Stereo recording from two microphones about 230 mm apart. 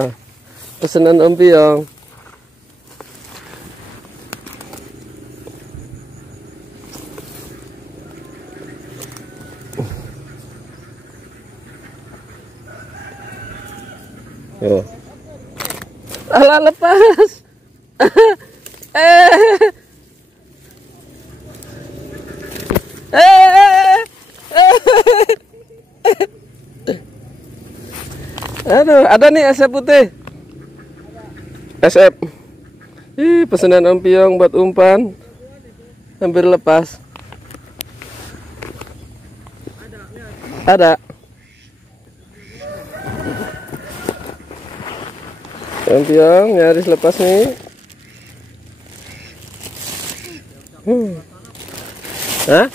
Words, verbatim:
Pesanan Om Piong. Yo. Alah, lepas. eh. Eh. Aduh, ada nih es putih. S F. Ih, pesanan Om Piong buat umpan. Hampir lepas. Ada. Om Piong nyaris lepas nih. Hmm. Hah?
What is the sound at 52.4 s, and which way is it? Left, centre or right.
Speech, centre.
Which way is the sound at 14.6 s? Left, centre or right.
Centre.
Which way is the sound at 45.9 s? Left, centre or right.
Centre.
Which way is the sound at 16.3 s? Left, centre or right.
Centre.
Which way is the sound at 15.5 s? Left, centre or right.
Centre.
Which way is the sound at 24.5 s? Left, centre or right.
Centre.